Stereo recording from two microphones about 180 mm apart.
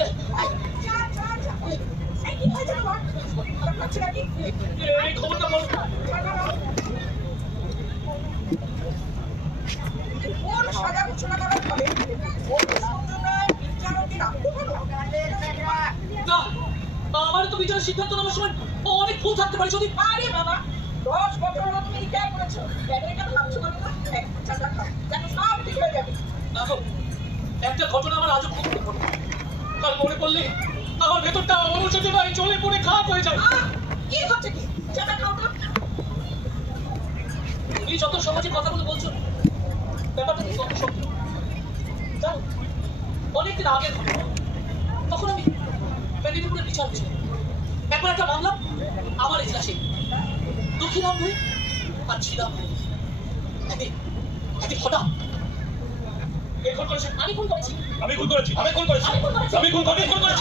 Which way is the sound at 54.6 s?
35° left (ahead or behind).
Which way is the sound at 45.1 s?
35° left (ahead or behind).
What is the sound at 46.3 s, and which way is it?
Vehicle, 35° left (ahead or behind).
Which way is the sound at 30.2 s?
30° left (ahead or behind).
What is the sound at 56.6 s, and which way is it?
A man's voice, 35° left (ahead or behind).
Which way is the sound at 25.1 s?
30° left (ahead or behind).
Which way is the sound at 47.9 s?
35° left (ahead or behind).